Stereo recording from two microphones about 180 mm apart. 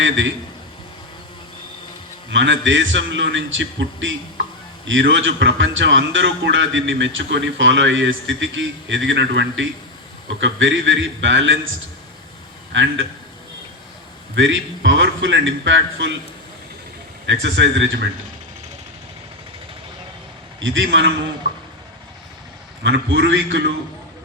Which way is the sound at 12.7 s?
90° right.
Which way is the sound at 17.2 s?
80° right.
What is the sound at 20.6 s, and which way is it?
A man's voice, 90° right.